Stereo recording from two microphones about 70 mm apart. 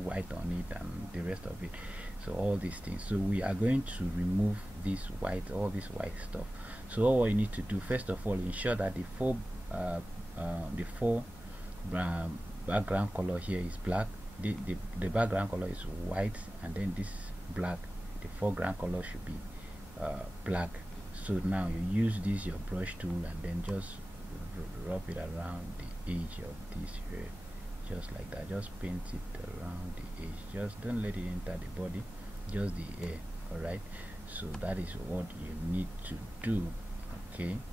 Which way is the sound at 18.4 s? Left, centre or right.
Centre.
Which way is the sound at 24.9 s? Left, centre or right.
Centre.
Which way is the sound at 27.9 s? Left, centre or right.
Centre.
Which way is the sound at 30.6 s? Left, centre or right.
Right.